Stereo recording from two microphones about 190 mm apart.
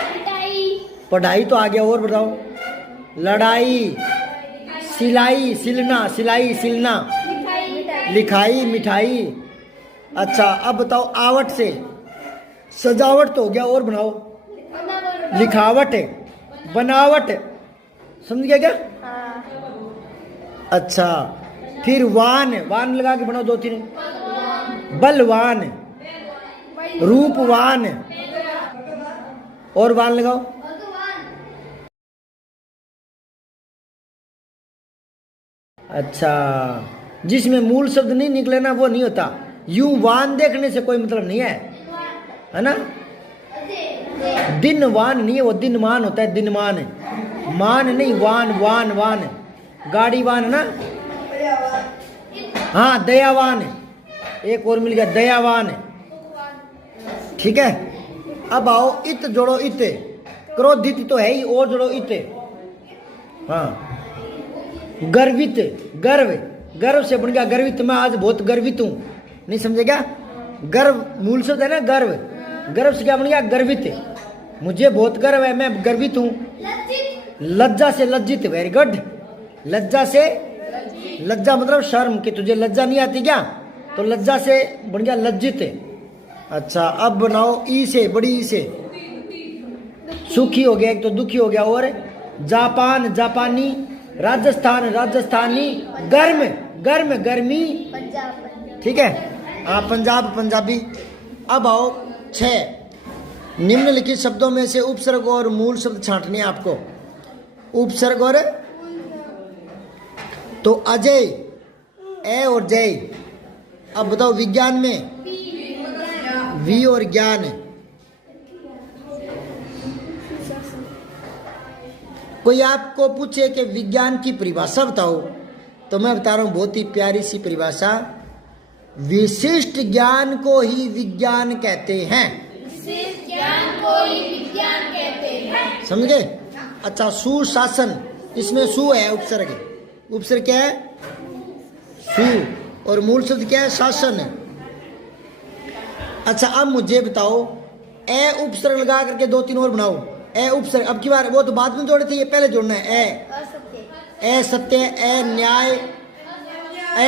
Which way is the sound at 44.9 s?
Centre (ahead or behind).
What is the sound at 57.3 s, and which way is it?
A man's voice, 15° right (ahead or behind).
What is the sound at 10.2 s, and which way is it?
A man's voice, 15° right (ahead or behind).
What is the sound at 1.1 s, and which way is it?
A man's voice, 10° right (ahead or behind).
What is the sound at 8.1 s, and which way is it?
A man's voice, 15° right (ahead or behind).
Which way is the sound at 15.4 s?
5° right (ahead or behind).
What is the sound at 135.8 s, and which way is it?
A man's voice, 30° right (ahead or behind).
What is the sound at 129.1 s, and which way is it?
Speech, 20° right (ahead or behind).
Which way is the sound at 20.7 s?
15° right (ahead or behind).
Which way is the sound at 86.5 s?
15° right (ahead or behind).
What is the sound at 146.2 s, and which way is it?
A man's voice, 35° right (ahead or behind).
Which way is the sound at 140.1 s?
50° right (ahead or behind).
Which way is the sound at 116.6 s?
50° right (ahead or behind).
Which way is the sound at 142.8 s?
50° right (ahead or behind).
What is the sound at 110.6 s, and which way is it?
A man's voice, 25° right (ahead or behind).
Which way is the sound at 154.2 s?
30° right (ahead or behind).